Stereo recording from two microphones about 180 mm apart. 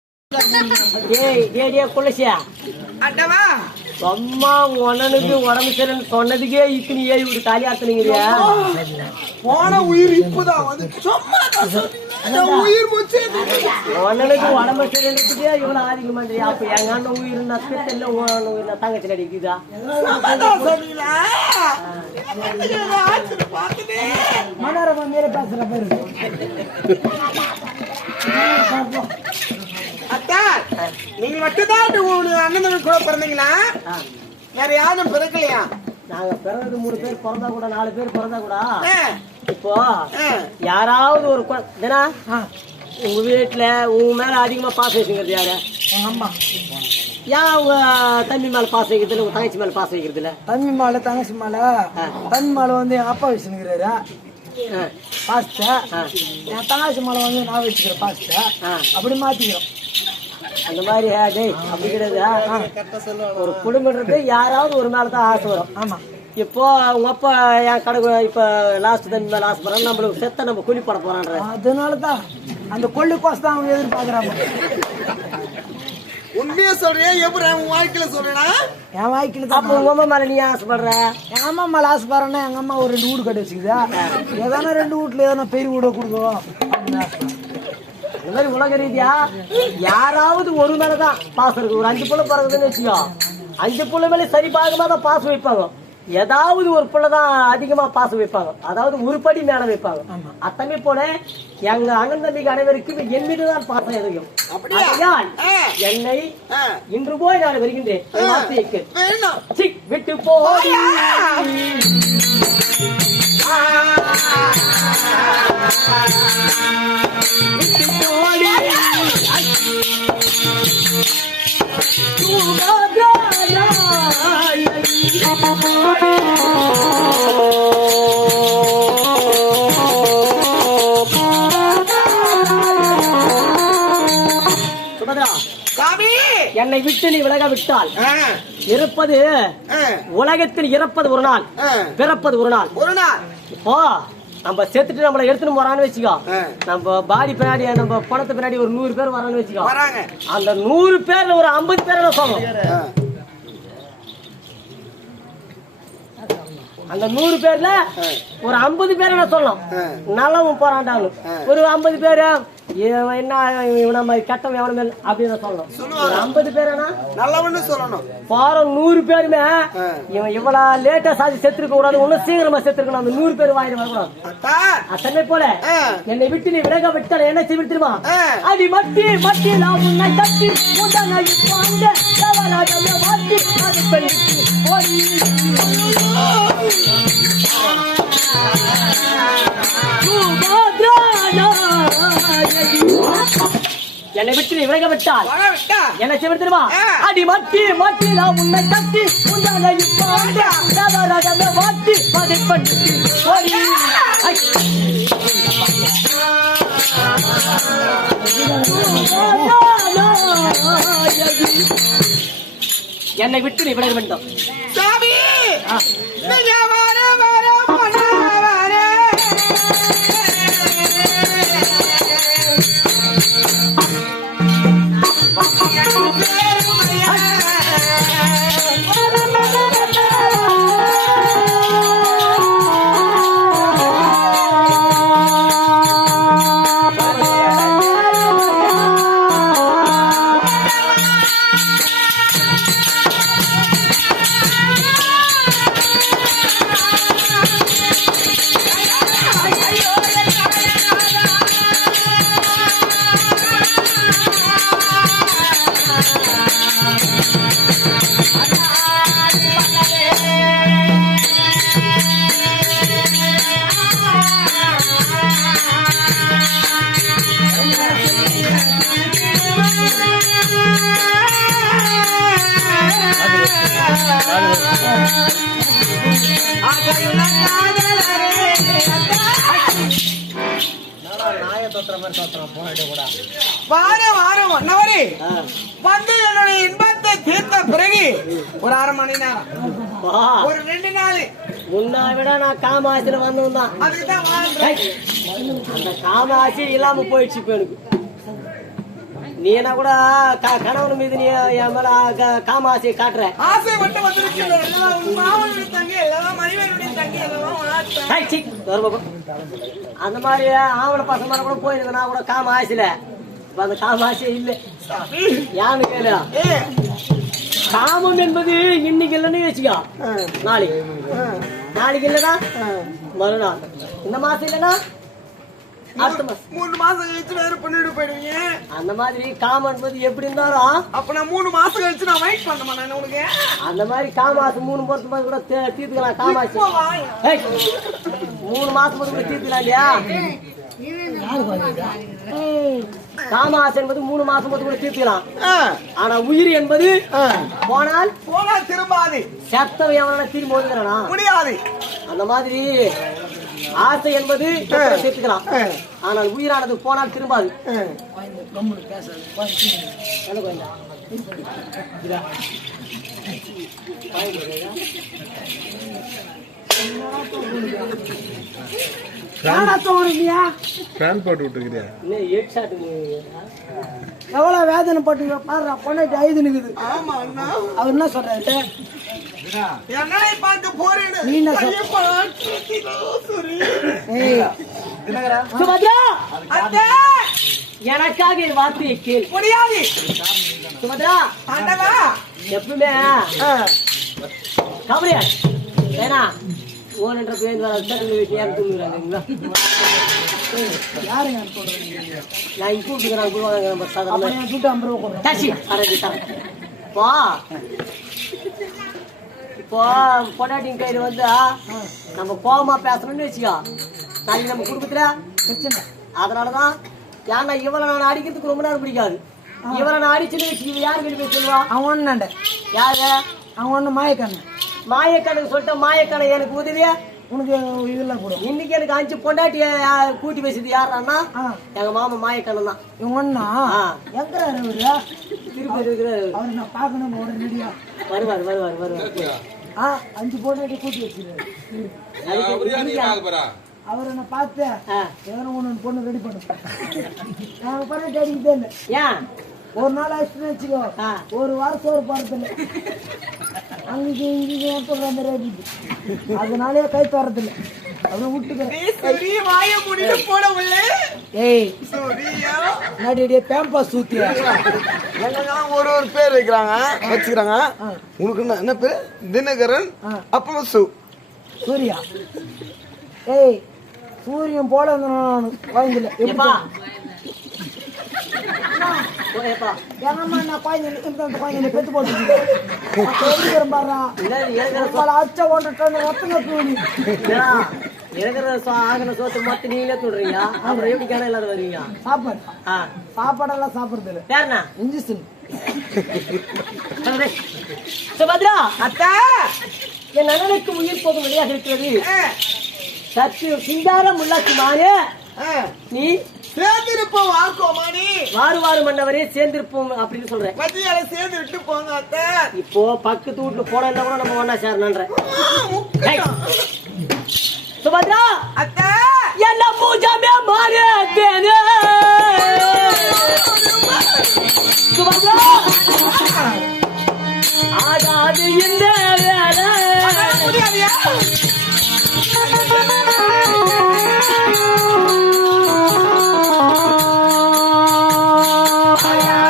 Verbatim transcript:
அட்டவா அம்மா உனனுக்கு உடம்பு சரின்னு சொன்னதுக்கே இத்தனை ஏறி விட்டு தாலி ஆத்தனுங்கிறியா? போன உயிர் இப்பதான் உயிர் உனனுக்கு உடம்பு சரின்றதுக்கே இவ்வளவு ஆதிக்க மாட்டேன். அப்ப எங்க அண்ணன் உயிர் தெரியல தங்கச்சி அடிக்குதா? மனோரமா மேல பேசுற பேரு நீங்க மட்டும்தான் அண்ணன் கூட பிறந்தீங்களா? வேற யாரும் பிறக்கலையா? நாங்க பிறந்தது மூணு பேர் பிறந்தா கூட நாலு பேர் பிறந்தா கூட இப்போ யாராவது ஒரு உங்க வீட்டுல உங்க மேல அதிகமா பாசம் வச்சுக்கிறது யாரு? எங்க அம்மா. ஏன் அவங்க தம்பி மேல பாசம் வைக்கிறது உங்க தங்கச்சி மேல பாசம் வைக்கிறது இல்ல? தம்பி மேல தங்கச்சி மேல தம்பி மேல வந்து எங்க அப்பா வச்சுக்கிறாரு பாசத்தை, என் தங்கச்சி மேல வந்து நான் வச்சுக்கிறேன் பாசத்தை. அப்படி மாத்திக்கிறோம். அந்த மாதிரி அப்படி கிடையாது. ஒரு குடும்பன்றது யாராவது ஒரு மேலதான் ஆசை வரும். ஆமா. இப்போ உங்க அப்பா என் கடை இப்ப லாஸ்ட் தம்பி மேல ஆசைப்படுறாங்க, நம்மளுக்கு செத்த நம்ம கூலி போட போறான்ற அதனாலதான் அந்த கொள்ளி கோசம் தான் அவங்க எதிர்பார்க்கறாங்க. உண்மையா சொல்றேன். எப்படி உன் வாழ்க்கையில சொல்றேன்னா என் வாழ்க்கையில தான். அப்ப உங்க அம்மா மேல நீ ஆசைப்படுற? எங்க அம்மா மேல ஆசைப்படுறேன்னா எங்க அம்மா ஒரு ரெண்டு வீடு கட்டி வச்சுக்குதா, ஏதானா ரெண்டு வீட்டுல ஏதானா பெரிய வீட கொடுக்கும். இந்த மாதிரி உலக ரீதியா யாராவது ஒரு மேலதான் பாசம் இருக்கு. ஒரு அஞ்சு புள்ள பிறகுதுன்னு வச்சுக்கோ, அஞ்சு புள்ள மேல சரி பாகமா தான் பாசம் வைப்பாங்க. ஏதாவது ஒரு புள்ளதான் அதிகமா பாசம் வைப்பாங்க, அதாவது உருப்படி மேல வைப்பாங்க. அத்தனை போல எங்க அண்ணன் தம்பிக்கு அனைவருக்கும் என் மீதுதான் பாசம் எதையும். என்னை இன்று போய் நான் வருகின்றேன். விட்டு போய் என்னை விட்டு நீ விலக விட்டால் இருப்பது உலகத்தில் இறப்பது ஒரு நாள், பிறப்பது ஒரு நாள். ஒரு நாள் இப்போ நம்ம சேர்த்துட்டு நம்மள எடுத்துட்டு போறான்னு வச்சுக்கோ, நம்ம பாடி பின்னாடி நம்ம பணத்தை பின்னாடி ஒரு நூறு பேர் வரான்னு வச்சுக்கோ, அந்த நூறு பேர்ல ஒரு ஐம்பது பேர் சொல்லுவோம். அந்த நூறு பேர்ல ஒரு ஐம்பது பேர் என்ன சொல்லலாம் நல்லவன் போறான்டாலும், ஒரு ஐம்பது பேரு என்ன நம்ம கட்டம் எவ்வளவு அப்படின்னு சொல்லணும். ஒரு ஐம்பது பேருனா நல்லவன்னு சொல்லணும். போற நூறு பேருமே இவன் இவ்வளவு லேட்டா சாதி செத்துருக்க கூடாது, ஒன்னும் சீக்கிரமா செத்துருக்கணும். அந்த நூறு பேர் வாயில வரக்கூடாது. அத்தனை போல என்னை விட்டு நீ விலக விட்டால என்ன செய்ய தெரியுமா? அடி மட்டி மட்டி உன்னை கட்டி என்னை விட்டு நீ விலக விட்டால் என்ன செய்ய தெரியுமா? அடி மட்டி மட்டி உன்னை கட்டி மாட்டி அதை பண்ணி என்னை விட்டு நீ விலக வேண்டும். வாரம் வாரம் ஒன்னவரே வந்து என்னுடைய இன்பத்தை தீர்த்த பிறகு ஒரு அரை மணி நேரம் ஒரு ரெண்டு நாள் முன்னா விட நான் காமாசில வந்தோம்தான். அதுதான் அந்த காமாசி இல்லாம போயிடுச்சு. இப்ப எனக்கு நீ என்ன கூட கணவன் மீது நீ என் மேல காமாசியை காட்டுற ஆசை மட்டும் வந்துருச்சு. அந்த மாதிரி ஆவண பசங்க கூட போயிருந்தா கூட காம ஆசையில இப்ப அந்த காம ஆசையே இல்ல. யானு கேளு, காமம் என்பது இன்னைக்கு இல்லன்னு வச்சுக்கோ, நாளைக்கு நாளைக்கு இல்லனா மறுநாள், இந்த மாசம் இல்லனா அடுத்த மாசம், மூணு மாசம் கழிச்சு வேற பண்ணிட்டு போயிடுவீங்க. அந்த மாதிரி காமம் என்பது எப்படி இருந்தாலும் அப்ப நான் மூணு மாசம் கழிச்சு நான் வெயிட் பண்ண மாட்டேன் உனக்கு. அந்த மாதிரி காமாசம் மூணு மாசம் கூட தீர்த்துக்கலாம். காமாசி மூணு மாசம் கூட தீர்த்துக்கலாம் இல்லையா? காமாசை என்பது மூணு மாசம் கூட தீர்த்துக்கலாம். ஆனா உயிர் என்பது போனால் போனால் திரும்பாது. சத்தம் எவனா திரும்பி ஓதுகிறானா? முடியாது. அந்த மாதிரி ஆசை என்பது சேர்த்துக்கலாம். ஆனால் உயிரானது போனால் திரும்பாது. எவ்வளவு வேதனை பட்டு பாரு பொண்ணு ஐது நிக்குது. அவர் என்ன சொல்றாரு? எனக்காக என் வார்த்தையை கேள். முடியாது சுபத்ரா, எப்பவுமே கபடியா ஏன்னா ஓனன்ற பேர் யாரு தூங்குறாங்க? யாரு நான் இப்போ இப்போ பொண்டாட்டிங்க கையில வந்து நம்ம கோபமா பேசணும்னு வச்சுக்கோ, நாளைக்கு நம்ம குடும்பத்துல பிரச்சனை. அதனாலதான் ஏன்னா இவளை நான் அடிக்கிறதுக்கு ரொம்ப நேரம் பிடிக்காது. இவளை நான் அடிச்சுன்னு வச்சுக்க யாரு கிட்ட போய் சொல்லுவா? அவன் ஒண்ணு யாரு? அவன் ஒண்ணு மாயக்கண்ணு. மாயக்கணக்கு சொல்லிட்ட மாயக்கணை எனக்கு உதவியா உனக்கு இதெல்லாம் கூட. இன்னைக்கு எனக்கு அஞ்சு பொண்டாட்டிய கூட்டி பேசுது யாருன்னா எங்க மாமா மாயக்கண்ணன் தான். இவங்க ஒண்ணா எங்கிறாரு திருப்பதி இருக்கிறாரு. அவரு நான் பாக்கணும் உடனடியா வருவாரு வருவாரு வருவாரு. ஆஹ் அஞ்சு பொண்டாட்டி கூட்டி வச்சிருக்காரு. அவரை நான் பார்த்தேன் ஏன்னா ஒண்ணு பொண்ணு ரெடி பண்ண நாங்க பண்ண அடிக்கிட்டே இல்லை. ஏன் ஒரு நாள் ஆயிடுச்சுன்னு வச்சுக்கோ, ஒரு வாரம் சோறு போறதில்லை. அங்கே இங்கே அந்த ரேடி அதனாலே கை தரதில்லை. அவனை விட்டுக்கிறேன். பேம்பஸ் ஊத்தியா ஒரு ஒரு பேர் வைக்கிறாங்க வச்சுக்கிறாங்க. உனக்கு என்ன பேரு? தினகரன். அப்புறம் சு சூர்யா. ஏய் சூரியன் போல வாங்கல பெத்து போட்டு சோத்து மொத்த நீங்களே துடுறீங்க. அப்புறம் எப்படி கேன எல்லாரும் வருவீங்க? சாப்பாடு சாப்பாடெல்லாம் சாப்பிடுறது இல்லை. இன்ஜெக்ஷன் சுபத்ரா அத்தா என் நலனுக்கு உயிர் போகும் வழியாக இருக்கிறது. சற்று சிங்காரம் உள்ளாச்சு மாறே நீ சேர்ந்திருப்போம் வார்க்கோமானி வாரு வாரு மன்னவரே சேர்ந்திருப்போம் அப்படின்னு சொல்றேன். மத்தியால சேர்ந்து விட்டு போங்க அத்தை. இப்போ பக்கத்து வீட்டுல போனா கூட நம்ம ஒன்னா சேரணுன்ற சுபத்ரா அத்தை என்ன பூஜாமே மாறே தேனே சுபத்ரா ஆகாது இந்த வேலை முடியாதியா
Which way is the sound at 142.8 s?
20° left (ahead or behind).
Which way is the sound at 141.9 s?
Centre (ahead or behind).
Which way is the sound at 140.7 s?
5° left (ahead or behind).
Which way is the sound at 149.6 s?
15° left (ahead or behind).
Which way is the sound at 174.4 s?
20° left (ahead or behind).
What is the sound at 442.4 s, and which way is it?
A man's voice, 30° right (ahead or behind).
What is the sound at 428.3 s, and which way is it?
A woman's voice, 15° left (ahead or behind).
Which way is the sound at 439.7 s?
10° left (ahead or behind).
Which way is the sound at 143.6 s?
Centre (ahead or behind).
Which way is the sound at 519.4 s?
5° right (ahead or behind).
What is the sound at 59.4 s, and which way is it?
Speech, 40° left (ahead or behind).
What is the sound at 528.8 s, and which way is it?
Music, 10° left (ahead or behind).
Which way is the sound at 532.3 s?
30° right (ahead or behind).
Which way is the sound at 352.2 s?
20° left (ahead or behind).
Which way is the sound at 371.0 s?
70° right (ahead or behind).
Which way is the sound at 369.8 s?
10° right (ahead or behind).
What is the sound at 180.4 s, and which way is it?
Speech, 35° right (ahead or behind).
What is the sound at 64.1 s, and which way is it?
Speech, 15° left (ahead or behind).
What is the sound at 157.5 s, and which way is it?
A woman's voice, 10° left (ahead or behind).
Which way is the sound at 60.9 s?
15° left (ahead or behind).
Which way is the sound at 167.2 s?
20° left (ahead or behind).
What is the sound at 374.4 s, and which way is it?
A woman's voice, 5° right (ahead or behind).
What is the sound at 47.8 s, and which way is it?
Speech, 15° left (ahead or behind).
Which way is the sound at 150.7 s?
Centre (ahead or behind).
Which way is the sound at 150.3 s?
10° right (ahead or behind).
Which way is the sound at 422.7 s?
20° left (ahead or behind).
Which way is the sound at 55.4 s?
5° right (ahead or behind).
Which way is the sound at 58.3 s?
50° left (ahead or behind).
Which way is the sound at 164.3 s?
10° left (ahead or behind).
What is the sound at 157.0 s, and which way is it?
Speech, 5° right (ahead or behind).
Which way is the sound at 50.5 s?
5° right (ahead or behind).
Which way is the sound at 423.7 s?
10° left (ahead or behind).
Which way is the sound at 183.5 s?
35° right (ahead or behind).